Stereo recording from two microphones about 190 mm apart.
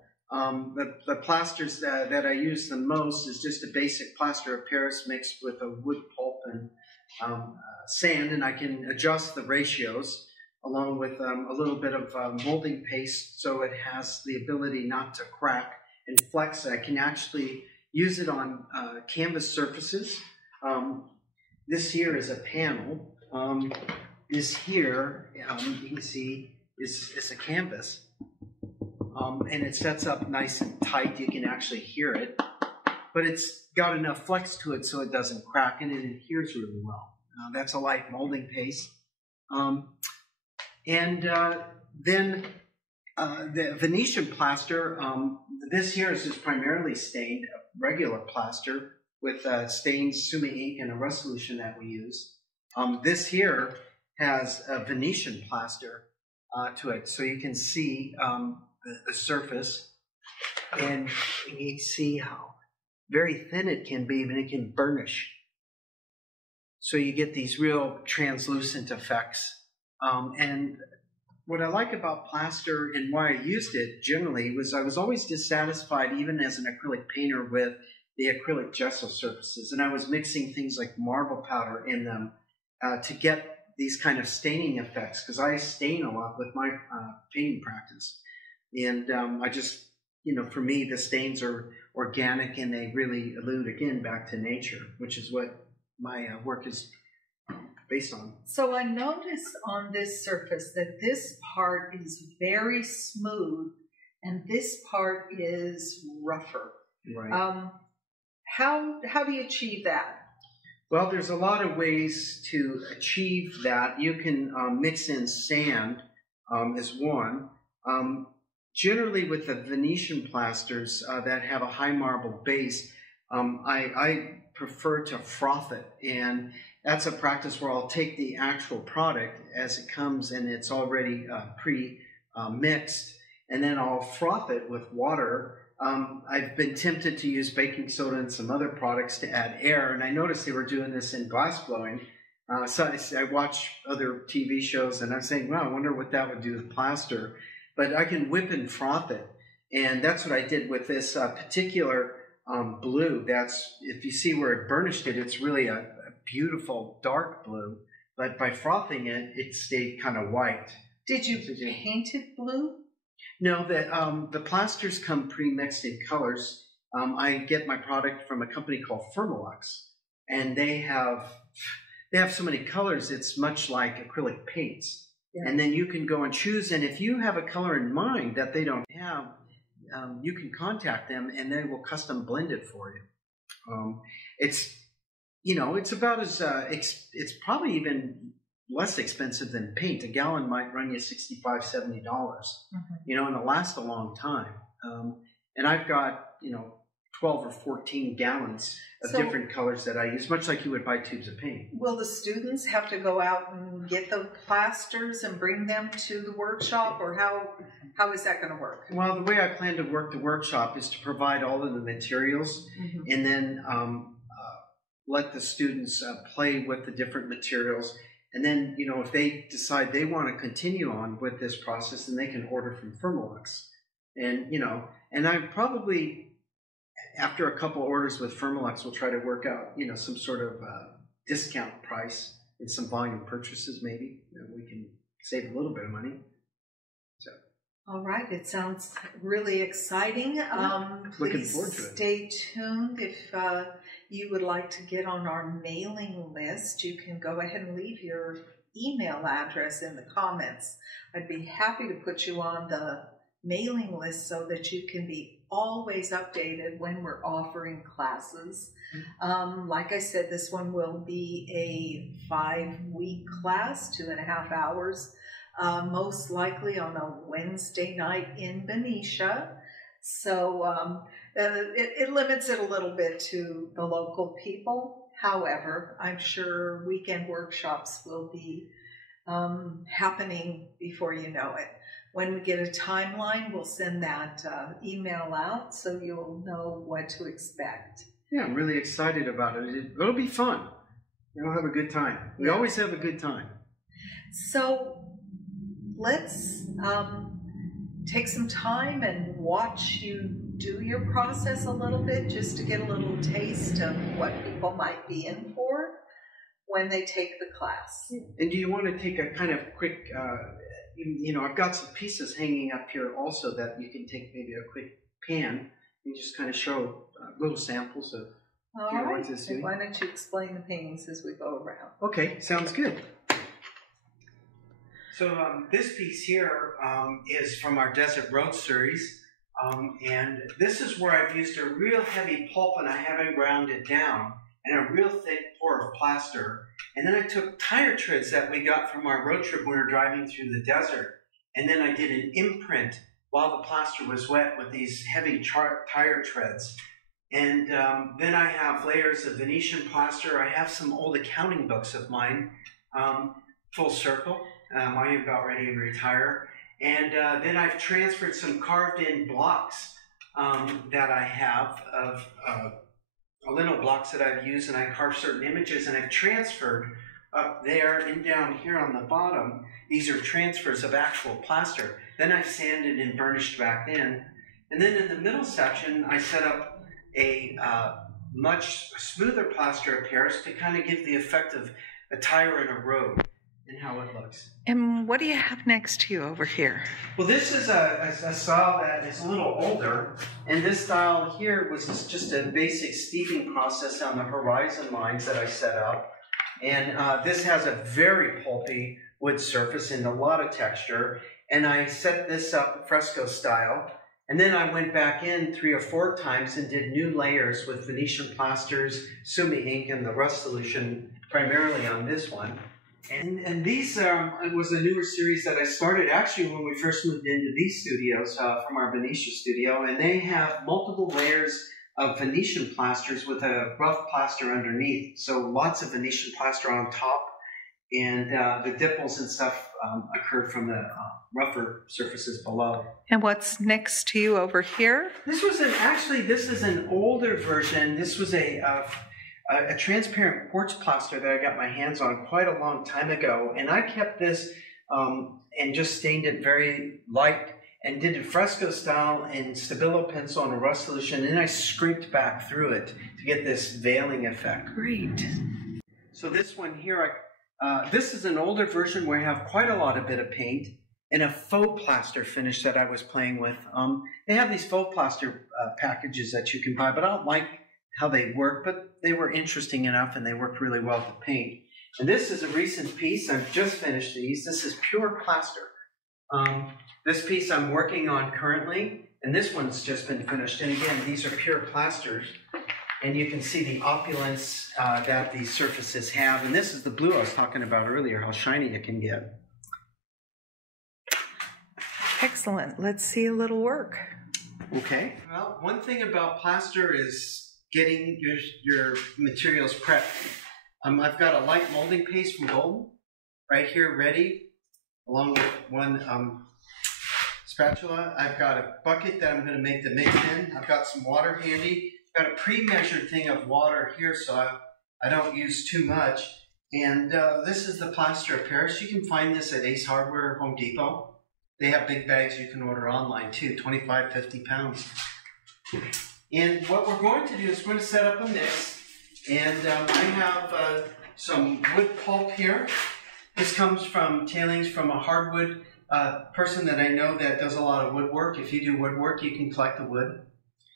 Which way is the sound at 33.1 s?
10° left (ahead or behind).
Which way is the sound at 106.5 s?
10° right (ahead or behind).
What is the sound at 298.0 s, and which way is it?
A woman's voice, 20° right (ahead or behind).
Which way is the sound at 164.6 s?
15° left (ahead or behind).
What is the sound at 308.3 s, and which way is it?
Speech, 10° left (ahead or behind).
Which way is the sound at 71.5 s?
10° left (ahead or behind).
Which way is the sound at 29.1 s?
10° left (ahead or behind).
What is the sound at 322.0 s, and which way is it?
Speech, 10° left (ahead or behind).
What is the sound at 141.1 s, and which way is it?
Speech, 10° left (ahead or behind).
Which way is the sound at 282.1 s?
20° right (ahead or behind).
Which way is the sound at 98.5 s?
15° right (ahead or behind).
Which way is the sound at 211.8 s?
10° left (ahead or behind).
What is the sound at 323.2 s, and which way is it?
Thunk, 10° right (ahead or behind).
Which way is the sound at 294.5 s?
15° right (ahead or behind).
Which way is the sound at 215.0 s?
15° left (ahead or behind).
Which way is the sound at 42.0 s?
15° left (ahead or behind).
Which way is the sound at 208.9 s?
10° left (ahead or behind).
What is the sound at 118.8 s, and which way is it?
Speech, 10° left (ahead or behind).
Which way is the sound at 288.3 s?
10° left (ahead or behind).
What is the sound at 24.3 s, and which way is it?
A man's voice, 20° left (ahead or behind).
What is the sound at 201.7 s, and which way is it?
Speech, 15° right (ahead or behind).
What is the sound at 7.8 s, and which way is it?
A man's voice, 10° left (ahead or behind).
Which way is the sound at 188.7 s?
15° left (ahead or behind).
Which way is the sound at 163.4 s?
10° left (ahead or behind).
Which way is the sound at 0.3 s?
15° left (ahead or behind).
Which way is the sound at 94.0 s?
10° left (ahead or behind).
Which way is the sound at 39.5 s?
15° left (ahead or behind).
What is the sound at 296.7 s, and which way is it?
A woman's voice, 15° right (ahead or behind).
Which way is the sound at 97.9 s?
10° left (ahead or behind).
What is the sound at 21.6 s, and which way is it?
A man's voice, 10° left (ahead or behind).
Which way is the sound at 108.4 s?
15° right (ahead or behind).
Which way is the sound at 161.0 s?
20° right (ahead or behind).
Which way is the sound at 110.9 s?
10° left (ahead or behind).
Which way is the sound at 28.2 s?
5° left (ahead or behind).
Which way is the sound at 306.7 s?
20° right (ahead or behind).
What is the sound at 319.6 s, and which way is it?
Speech, 15° right (ahead or behind).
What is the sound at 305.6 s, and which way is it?
Speech, centre (ahead or behind).